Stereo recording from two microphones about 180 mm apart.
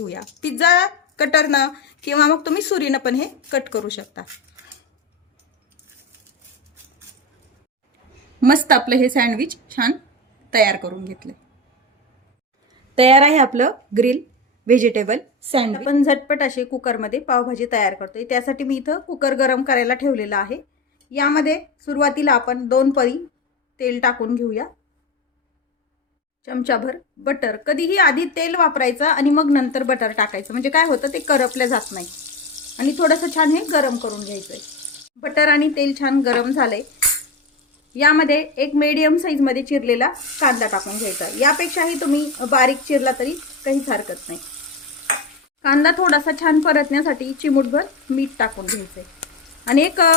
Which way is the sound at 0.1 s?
70° left (ahead or behind).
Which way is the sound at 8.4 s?
50° right (ahead or behind).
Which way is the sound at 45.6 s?
55° left (ahead or behind).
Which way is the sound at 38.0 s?
55° left (ahead or behind).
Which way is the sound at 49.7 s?
55° left (ahead or behind).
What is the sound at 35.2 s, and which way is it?
Speech, 60° left (ahead or behind).